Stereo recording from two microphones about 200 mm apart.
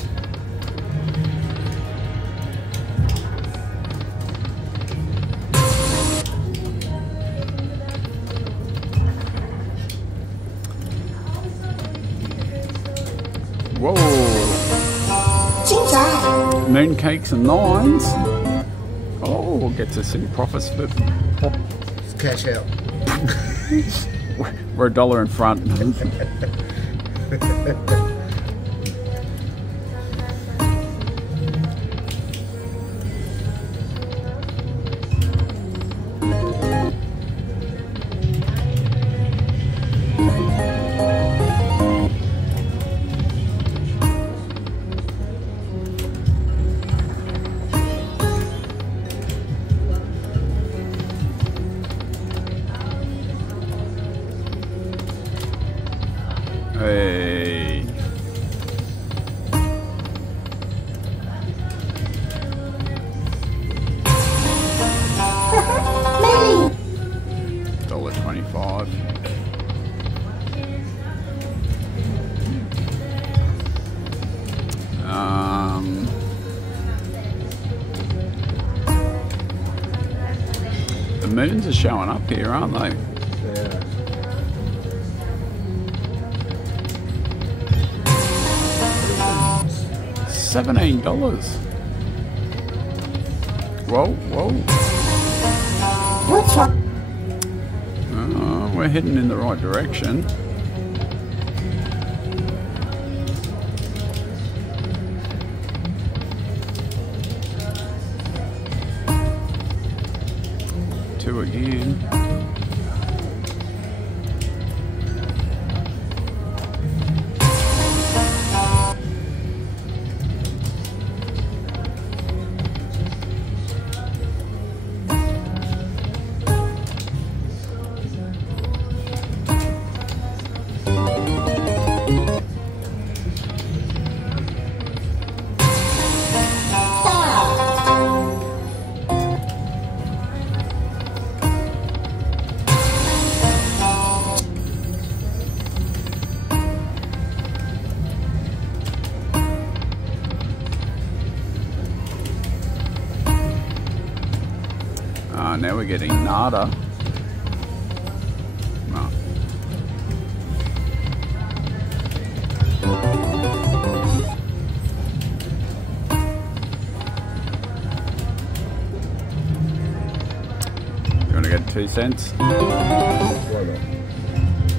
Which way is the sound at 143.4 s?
10° left (ahead or behind).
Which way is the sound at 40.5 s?
5° left (ahead or behind).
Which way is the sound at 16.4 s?
5° right (ahead or behind).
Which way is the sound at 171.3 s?
10° right (ahead or behind).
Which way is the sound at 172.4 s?
10° left (ahead or behind).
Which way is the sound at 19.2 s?
5° right (ahead or behind).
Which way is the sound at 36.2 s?
10° left (ahead or behind).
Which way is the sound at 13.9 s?
20° right (ahead or behind).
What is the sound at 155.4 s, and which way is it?
Speech, 10° right (ahead or behind).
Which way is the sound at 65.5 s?
10° left (ahead or behind).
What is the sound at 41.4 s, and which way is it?
Music, 20° right (ahead or behind).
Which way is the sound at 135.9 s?
10° left (ahead or behind).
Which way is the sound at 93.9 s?
10° right (ahead or behind).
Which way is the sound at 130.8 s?
10° left (ahead or behind).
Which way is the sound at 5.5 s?
20° right (ahead or behind).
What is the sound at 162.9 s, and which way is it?
Music, 10° left (ahead or behind).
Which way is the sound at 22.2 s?
60° left (ahead or behind).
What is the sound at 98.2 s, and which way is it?
Speech, centre (ahead or behind).